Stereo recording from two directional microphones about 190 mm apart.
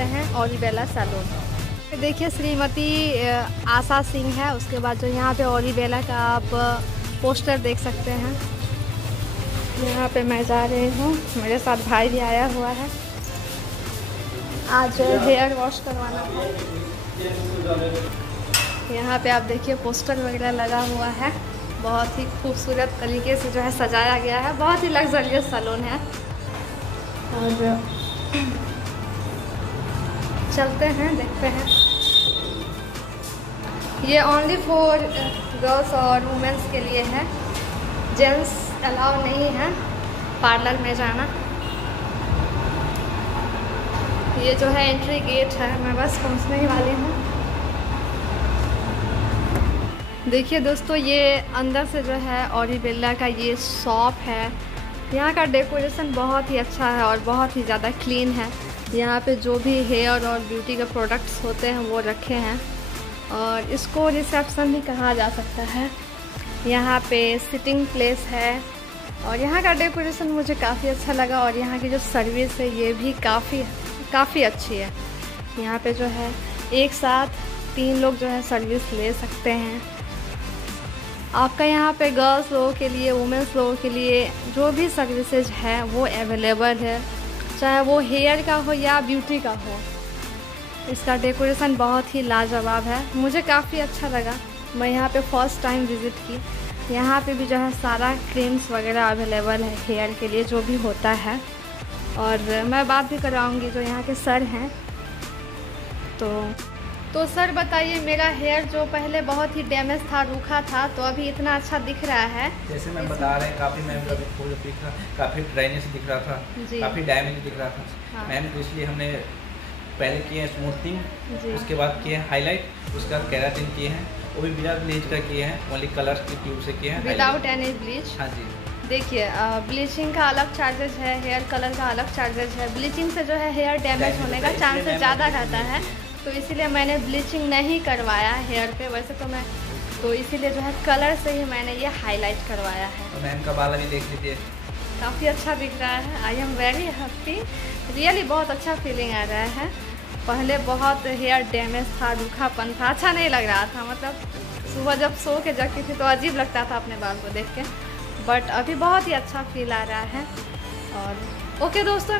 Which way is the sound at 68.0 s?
15° right (ahead or behind).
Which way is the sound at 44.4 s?
Centre (ahead or behind).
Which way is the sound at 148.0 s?
Centre (ahead or behind).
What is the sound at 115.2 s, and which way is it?
A woman's voice, 10° right (ahead or behind).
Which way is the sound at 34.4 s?
15° right (ahead or behind).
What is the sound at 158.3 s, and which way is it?
A woman's voice, centre (ahead or behind).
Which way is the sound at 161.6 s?
5° right (ahead or behind).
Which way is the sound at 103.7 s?
10° right (ahead or behind).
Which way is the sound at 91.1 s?
5° right (ahead or behind).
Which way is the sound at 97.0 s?
10° right (ahead or behind).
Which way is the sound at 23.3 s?
5° right (ahead or behind).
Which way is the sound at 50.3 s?
Centre (ahead or behind).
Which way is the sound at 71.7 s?
5° right (ahead or behind).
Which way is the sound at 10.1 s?
Centre (ahead or behind).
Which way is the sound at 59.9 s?
5° right (ahead or behind).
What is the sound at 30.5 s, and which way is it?
A woman's voice, 15° right (ahead or behind).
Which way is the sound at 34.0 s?
5° right (ahead or behind).